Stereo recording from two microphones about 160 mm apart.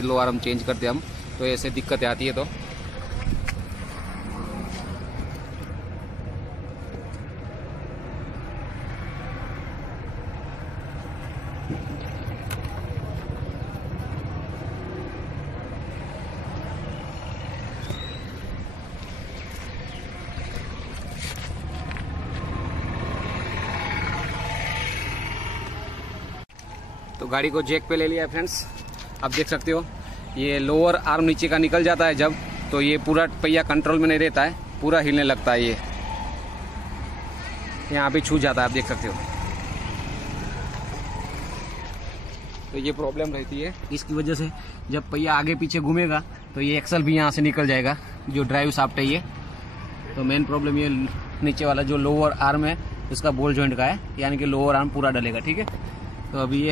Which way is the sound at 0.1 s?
Centre (ahead or behind).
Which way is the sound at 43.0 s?
10° left (ahead or behind).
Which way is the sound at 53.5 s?
20° left (ahead or behind).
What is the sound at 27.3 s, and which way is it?
Speech, 5° right (ahead or behind).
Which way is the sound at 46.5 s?
5° left (ahead or behind).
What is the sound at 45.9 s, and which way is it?
Speech, 20° left (ahead or behind).